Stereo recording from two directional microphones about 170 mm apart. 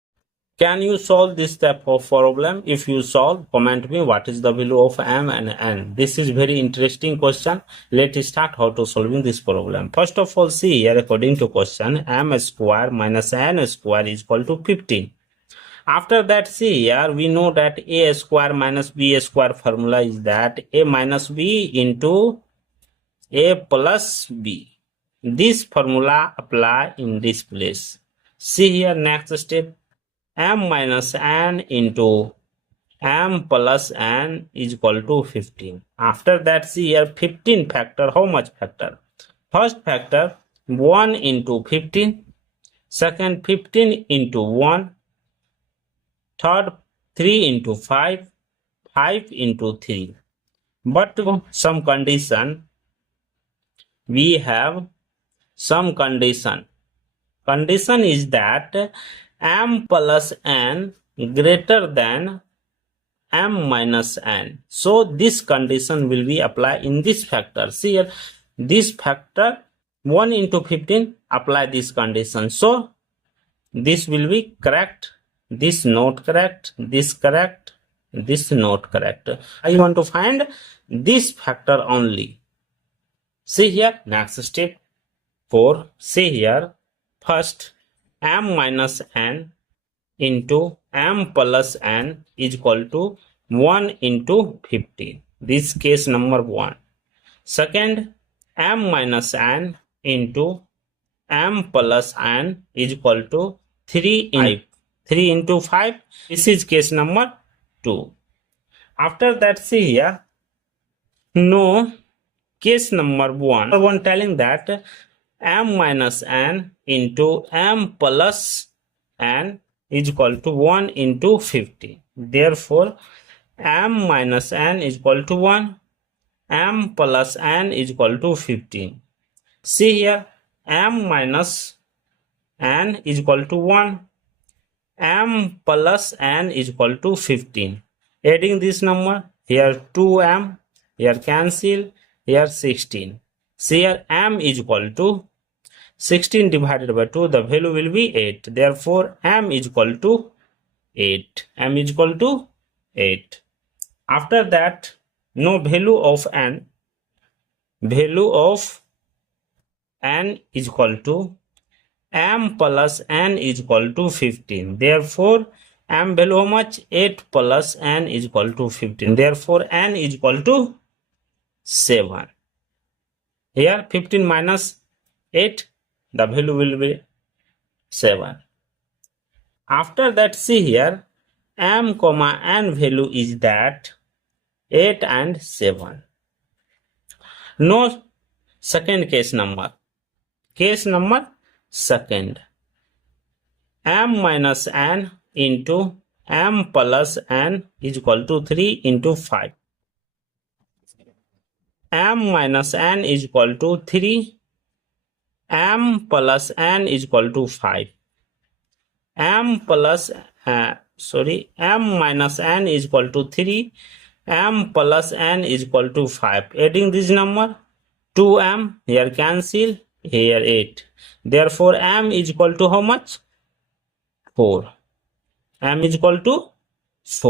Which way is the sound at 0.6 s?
35° right (ahead or behind).